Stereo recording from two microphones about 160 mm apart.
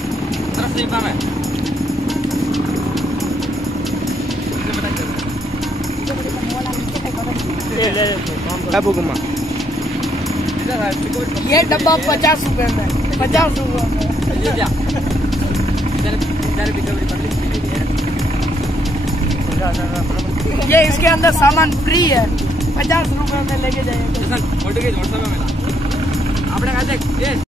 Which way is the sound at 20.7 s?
20° left (ahead or behind).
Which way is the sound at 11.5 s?
20° left (ahead or behind).